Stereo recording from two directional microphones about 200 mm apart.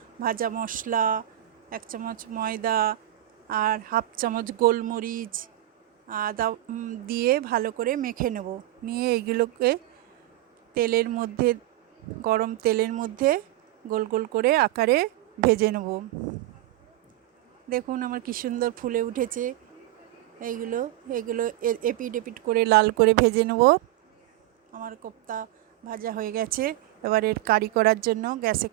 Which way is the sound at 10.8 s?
45° right (ahead or behind).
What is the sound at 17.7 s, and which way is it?
A woman's voice, 45° right (ahead or behind).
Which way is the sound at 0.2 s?
45° right (ahead or behind).